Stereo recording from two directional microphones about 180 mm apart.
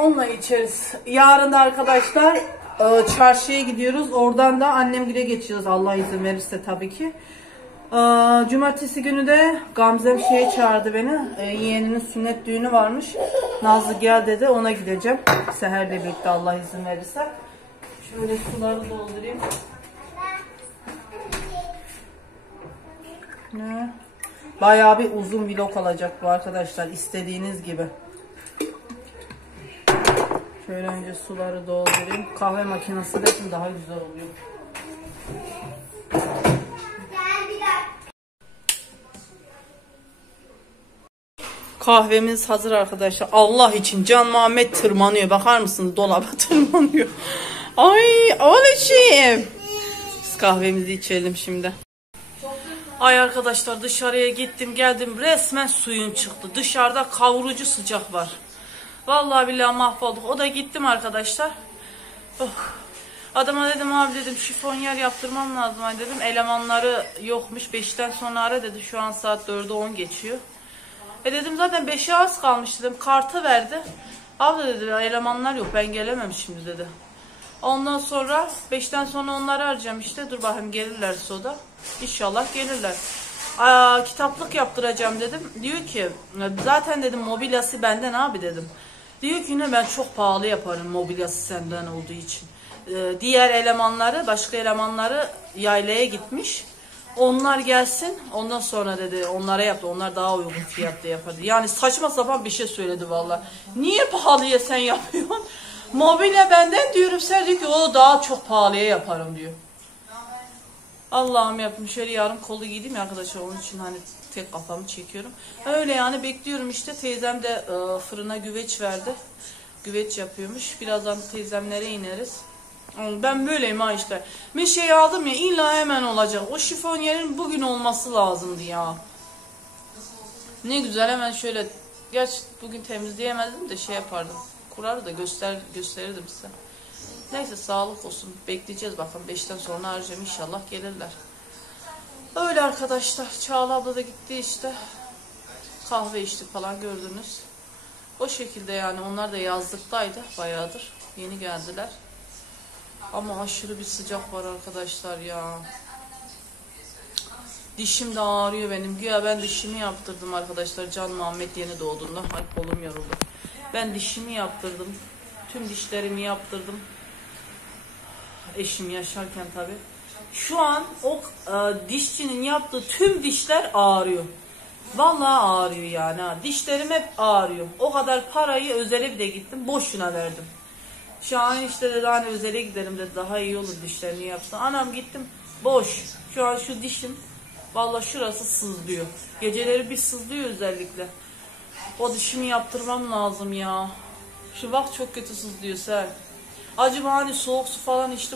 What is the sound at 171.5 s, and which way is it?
Speech, 10° left (ahead or behind).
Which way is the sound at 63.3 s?
Centre (ahead or behind).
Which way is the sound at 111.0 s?
5° left (ahead or behind).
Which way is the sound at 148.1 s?
15° left (ahead or behind).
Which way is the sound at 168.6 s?
10° left (ahead or behind).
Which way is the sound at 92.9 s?
10° left (ahead or behind).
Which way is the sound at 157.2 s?
15° left (ahead or behind).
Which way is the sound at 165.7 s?
5° left (ahead or behind).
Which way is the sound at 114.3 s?
5° left (ahead or behind).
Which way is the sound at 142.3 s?
10° left (ahead or behind).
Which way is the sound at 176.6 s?
Centre (ahead or behind).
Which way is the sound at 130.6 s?
5° left (ahead or behind).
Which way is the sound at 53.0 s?
Centre (ahead or behind).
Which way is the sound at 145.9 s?
10° left (ahead or behind).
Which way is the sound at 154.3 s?
10° left (ahead or behind).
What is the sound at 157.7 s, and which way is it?
Speech, 10° left (ahead or behind).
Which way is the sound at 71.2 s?
5° left (ahead or behind).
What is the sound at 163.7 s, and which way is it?
A woman's voice, 5° left (ahead or behind).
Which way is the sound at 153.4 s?
15° left (ahead or behind).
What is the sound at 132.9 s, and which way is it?
A woman's voice, 5° left (ahead or behind).